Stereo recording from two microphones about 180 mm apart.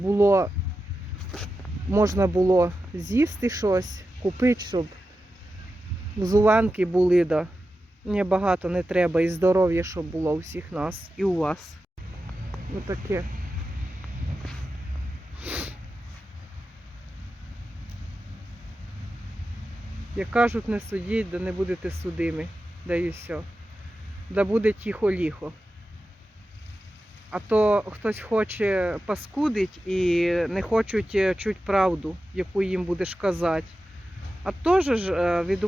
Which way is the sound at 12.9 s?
15° right (ahead or behind).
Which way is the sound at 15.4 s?
10° right (ahead or behind).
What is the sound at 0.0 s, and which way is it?
Speech, 15° right (ahead or behind).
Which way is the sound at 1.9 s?
15° right (ahead or behind).